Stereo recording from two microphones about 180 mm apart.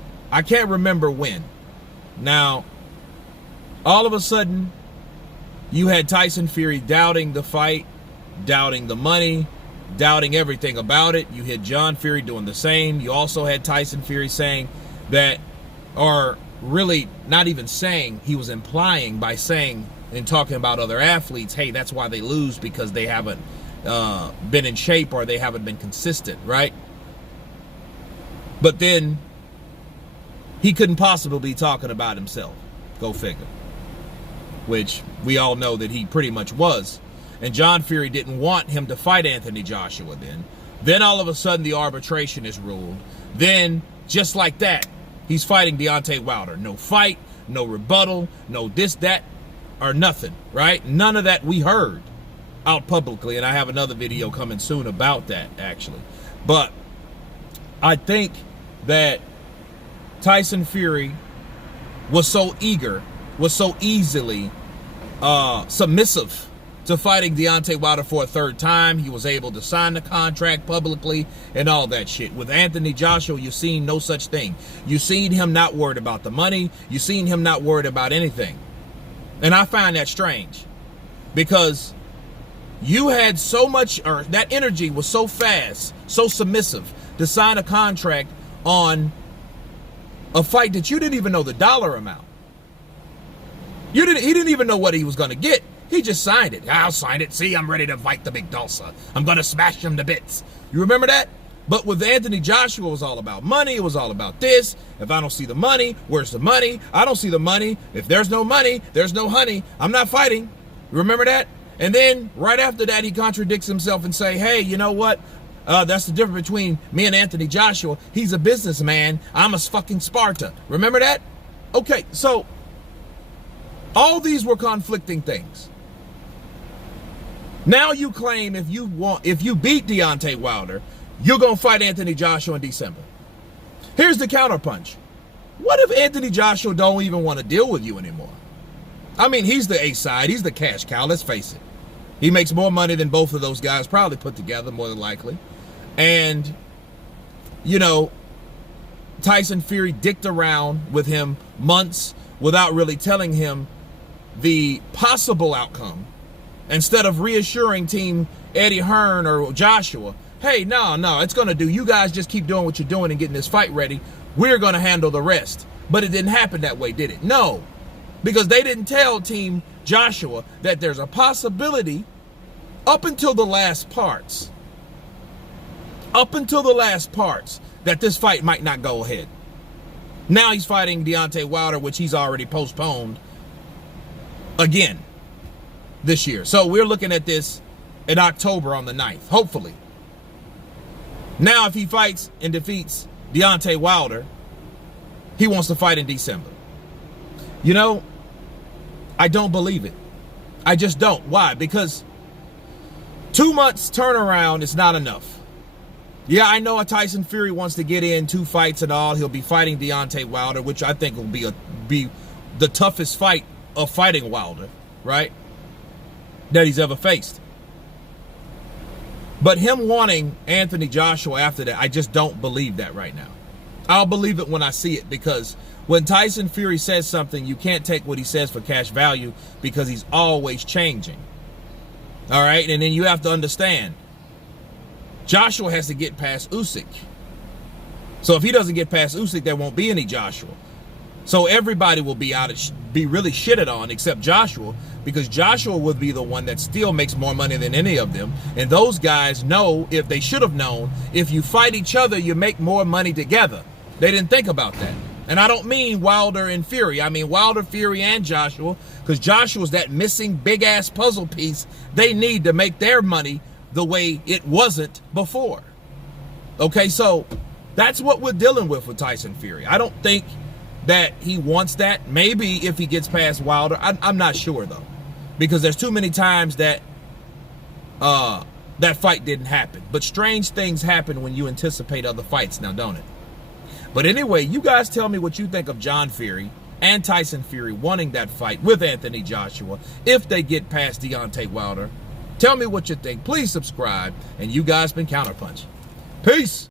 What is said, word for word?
I can't remember when. Now, all of a sudden, you had Tyson Fury doubting the fight, doubting the money, doubting everything about it. You had John Fury doing the same. You also had Tyson Fury saying that, or really not even saying, he was implying by saying and talking about other athletes, hey, that's why they lose, because they haven't uh, been in shape or they haven't been consistent, right? But then he couldn't possibly be talking about himself. Go figure. Which we all know that he pretty much was. And John Fury didn't want him to fight Anthony Joshua then. Then all of a sudden the arbitration is ruled. Then, just like that, he's fighting Deontay Wilder. No fight, no rebuttal, no this, that, or nothing, right? None of that we heard out publicly. And I have another video coming soon about that, actually. But I think that Tyson Fury was so eager, was so easily uh, submissive to fighting Deontay Wilder for a third time. He was able to sign the contract publicly and all that shit. With Anthony Joshua, you've seen no such thing. You've seen him not worried about the money. You've seen him not worried about anything. And I find that strange, because you had so much, or that energy was so fast, so submissive to sign a contract on a fight that you didn't even know the dollar amount. You didn't, he didn't even know what he was going to get. He just signed it. I'll sign it. See, I'm ready to fight the big Dulce. I'm going to smash him to bits. You remember that? But with Anthony Joshua, it was all about money. It was all about this. If I don't see the money, where's the money? I don't see the money. If there's no money, there's no honey. I'm not fighting. You remember that? And then right after that, he contradicts himself and say, hey, you know what? Uh, that's the difference between me and Anthony Joshua. He's a businessman. I'm a fucking Sparta. Remember that? Okay, so all these were conflicting things. Now you claim if you want, if you beat Deontay Wilder, you're going to fight Anthony Joshua in December. Here's the counterpunch. What if Anthony Joshua don't even want to deal with you anymore? I mean, he's the A side. He's the cash cow. Let's face it. He makes more money than both of those guys probably put together, more than likely. And, you know, Tyson Fury dicked around with him months without really telling him the possible outcome. Instead of reassuring Team Eddie Hearn or Joshua, hey, no, no, it's going to do. You guys just keep doing what you're doing and getting this fight ready. We're going to handle the rest. But it didn't happen that way, did it? No, because they didn't tell Team Joshua that there's a possibility up until the last parts, up until the last parts, that this fight might not go ahead. Now he's fighting Deontay Wilder, which he's already postponed again this year. So we're looking at this in October on the ninth, hopefully. Now if he fights and defeats Deontay Wilder, he wants to fight in December. You know, I don't believe it. I just don't. Why? Because two months turnaround is not enough. Yeah, I know a Tyson Fury wants to get in two fights and all. He'll be fighting Deontay Wilder, which I think will be a, be the toughest fight of fighting Wilder, right, that he's ever faced. But him wanting Anthony Joshua after that, I just don't believe that right now. I'll believe it when I see it, because when Tyson Fury says something, you can't take what he says for cash value, because he's always changing. All right, and then you have to understand, Joshua has to get past Usyk. So if he doesn't get past Usyk, there won't be any Joshua. So everybody will be out of, be really shitted on except Joshua, because Joshua would be the one that still makes more money than any of them. And those guys know, if they should have known, if you fight each other, you make more money together. They didn't think about that. And I don't mean Wilder and Fury. I mean Wilder, Fury, and Joshua, because Joshua's that missing big-ass puzzle piece they need to make their money the way it wasn't before. Okay, so that's what we're dealing with with Tyson Fury. I don't think that he wants that. Maybe if he gets past Wilder. I, I'm not sure, though, because there's too many times that uh, that fight didn't happen. But strange things happen when you anticipate other fights now, don't it? But anyway, you guys tell me what you think of John Fury and Tyson Fury wanting that fight with Anthony Joshua if they get past Deontay Wilder. Tell me what you think. Please subscribe. And you guys been Counterpunch. Peace.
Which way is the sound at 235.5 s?
Centre (ahead or behind).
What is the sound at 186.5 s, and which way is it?
Speech, 25° right (ahead or behind).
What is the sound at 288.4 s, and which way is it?
Speech, 30° right (ahead or behind).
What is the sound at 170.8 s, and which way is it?
A man's voice, 30° right (ahead or behind).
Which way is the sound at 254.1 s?
30° right (ahead or behind).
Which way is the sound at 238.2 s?
30° right (ahead or behind).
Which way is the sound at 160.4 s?
30° right (ahead or behind).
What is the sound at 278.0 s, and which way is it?
A man's voice, 30° right (ahead or behind).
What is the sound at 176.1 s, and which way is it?
A man's voice, 30° right (ahead or behind).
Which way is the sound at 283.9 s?
30° right (ahead or behind).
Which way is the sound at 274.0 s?
30° right (ahead or behind).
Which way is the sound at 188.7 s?
30° right (ahead or behind).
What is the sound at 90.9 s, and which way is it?
A man's voice, 30° right (ahead or behind).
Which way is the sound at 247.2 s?
30° right (ahead or behind).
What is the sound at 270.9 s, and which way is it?
A man's voice, 30° right (ahead or behind).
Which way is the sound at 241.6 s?
30° right (ahead or behind).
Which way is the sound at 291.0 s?
30° right (ahead or behind).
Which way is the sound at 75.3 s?
30° right (ahead or behind).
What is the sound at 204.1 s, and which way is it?
Speech, 30° right (ahead or behind).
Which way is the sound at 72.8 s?
30° right (ahead or behind).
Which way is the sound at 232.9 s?
30° right (ahead or behind).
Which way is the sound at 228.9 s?
30° right (ahead or behind).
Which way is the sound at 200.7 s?
30° right (ahead or behind).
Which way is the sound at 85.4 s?
30° right (ahead or behind).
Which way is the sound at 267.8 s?
30° right (ahead or behind).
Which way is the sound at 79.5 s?
30° right (ahead or behind).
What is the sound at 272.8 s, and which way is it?
A man's voice, 30° right (ahead or behind).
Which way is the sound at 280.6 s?
30° right (ahead or behind).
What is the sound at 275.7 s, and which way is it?
Speech, centre (ahead or behind).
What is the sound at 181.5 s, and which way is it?
Speech, 30° right (ahead or behind).